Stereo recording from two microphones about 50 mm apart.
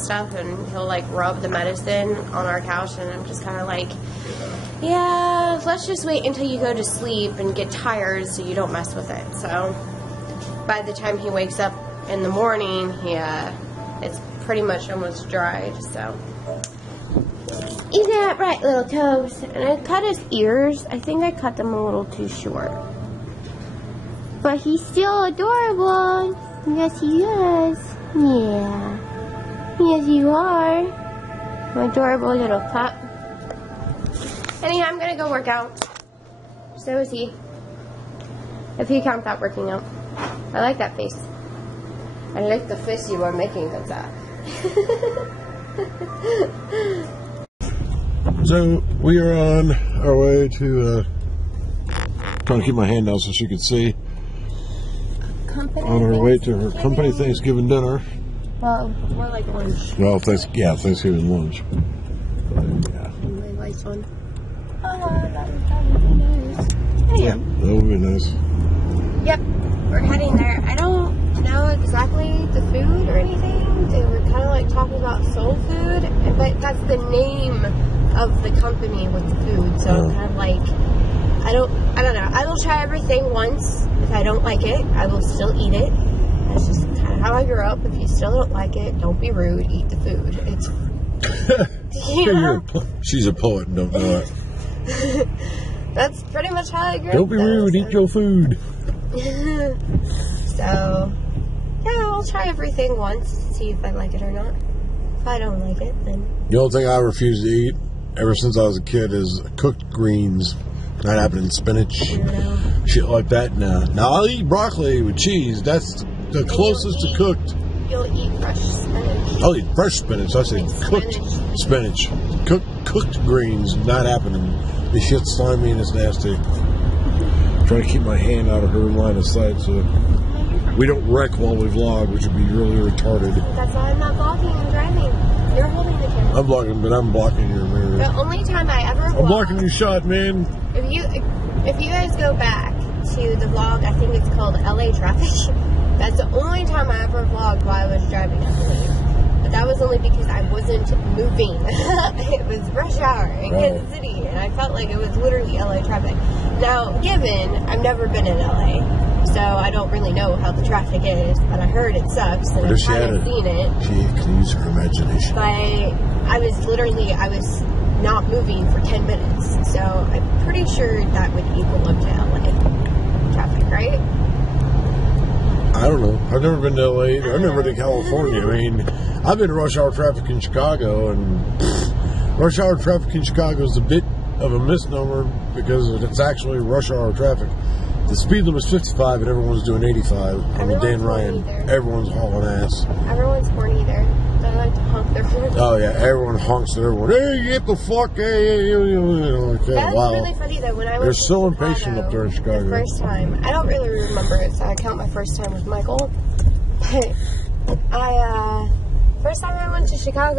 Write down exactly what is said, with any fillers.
stuff, and he'll like rub the medicine on our couch, and I'm just kind of like, yeah, let's just wait until you go to sleep and get tired so you don't mess with it. So by the time he wakes up in the morning, he, uh, it's pretty much almost dried. So is that right, little toes? And I cut his ears. I think I cut them a little too short, but he's still adorable. Yes, he is. Yeah. Yes, you are. My adorable little pup. Anyhow, I'm gonna go work out. So is he. If he counts that working out. I like that face. I like the face you are making of that. So, we are on our way to, uh, trying to keep my hand down so she can see. Company on our way to her company Thanksgiving dinner. Well, more like lunch. Well, thanks, yeah, Thanksgiving lunch. Yeah. My lights on. Oh, that would, that would be nice. Yeah, that would be nice. Yep, we're heading there. I don't know exactly the food or anything. They were kind of like talking about soul food, but that's the name of the company with the food. So oh. I'm kind of like, I don't, I don't know. I will try everything once. If I don't like it, I will still eat it. That's just kind of how I grew up. If you still don't like it, don't be rude. Eat the food. It's, you know? She's a poet and don't know it. That's pretty much how I grew don't up. Don't be rude. So. Eat your food. So, yeah, I'll try everything once, see if I like it or not. If I don't like it, then... The only thing I refuse to eat, ever since I was a kid, is cooked greens. Not happening, spinach, shit like that. Now, now I'll eat broccoli with cheese. That's the closest to cooked. You'll eat fresh spinach. I'll eat fresh spinach. I said cooked spinach. Cooked cooked greens. Not happening. This shit's slimy and it's nasty. I'm trying to keep my hand out of her line of sight so we don't wreck while we vlog, which would be really retarded. That's why I'm not vlogging. I'm driving. You're holding the camera. I'm vlogging, but I'm blocking your mirror. The only time I ever vlog, I'm blocking your shot, man. If you if you guys go back to the vlog, I think it's called L A Traffic. That's the only time I ever vlogged while I was driving, I believe. But that was only because I wasn't moving. It was rush hour in right. Kansas City, and I felt like it was literally L A traffic. Now, given I've never been in L A, so I don't really know how the traffic is, but I heard it sucks, and I haven't seen it. She can use her imagination. But I was literally, I was not moving for ten minutes, so I'm pretty sure that would equal up to L A traffic, right? I don't know. I've never been to L A either. I've never been to California. I mean, I've been to rush hour traffic in Chicago, and pff, rush hour traffic in Chicago is a bit of a misnomer because it's actually rush hour traffic. The speed limit is fifty-five, and everyone's doing eighty-five on the Dan Ryan. Everyone's hauling ass. Everyone's horny there. They like to honk their horn. Oh, yeah. Everyone honks at everyone. Hey, get the fuck. Hey, you know, like that. That's wow. really funny, though. When I was They're so Chicago, impatient up there in Chicago. The first time. I don't really remember it, so I count my first time with Michael. But I, uh, first time I went to Chicago,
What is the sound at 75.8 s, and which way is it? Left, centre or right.
Vehicle, right.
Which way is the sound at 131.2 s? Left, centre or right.
Centre.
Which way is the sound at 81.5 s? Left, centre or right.
Right.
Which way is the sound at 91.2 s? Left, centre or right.
Left.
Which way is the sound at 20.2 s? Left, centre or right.
Centre.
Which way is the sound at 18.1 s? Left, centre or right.
Centre.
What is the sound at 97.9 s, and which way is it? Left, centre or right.
Speech, left.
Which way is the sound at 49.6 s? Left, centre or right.
Left.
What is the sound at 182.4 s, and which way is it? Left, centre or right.
Speech, centre.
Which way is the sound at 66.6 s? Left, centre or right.
Right.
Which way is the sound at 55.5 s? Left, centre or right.
Right.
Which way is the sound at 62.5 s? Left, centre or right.
Right.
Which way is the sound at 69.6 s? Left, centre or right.
Right.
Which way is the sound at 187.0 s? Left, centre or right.
Centre.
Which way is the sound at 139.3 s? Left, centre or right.
Left.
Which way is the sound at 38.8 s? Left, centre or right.
Centre.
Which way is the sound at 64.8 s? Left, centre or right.
Right.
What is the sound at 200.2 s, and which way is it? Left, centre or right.
Speech, right.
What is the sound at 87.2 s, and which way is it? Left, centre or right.
Speech, centre.